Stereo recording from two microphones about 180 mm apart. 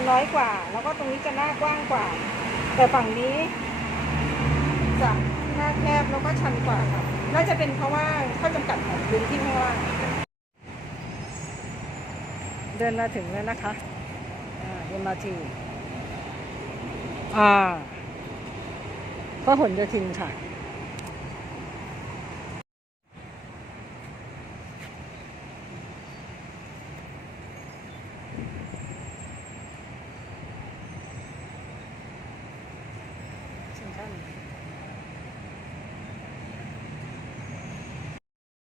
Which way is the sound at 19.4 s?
20° right (ahead or behind).